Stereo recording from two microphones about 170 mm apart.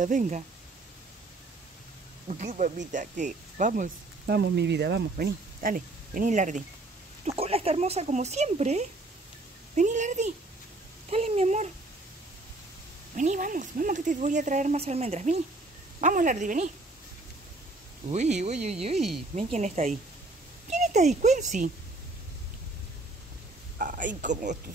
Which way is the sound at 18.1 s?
40° right (ahead or behind).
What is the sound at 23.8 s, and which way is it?
Speech, 50° right (ahead or behind).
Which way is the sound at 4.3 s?
80° right.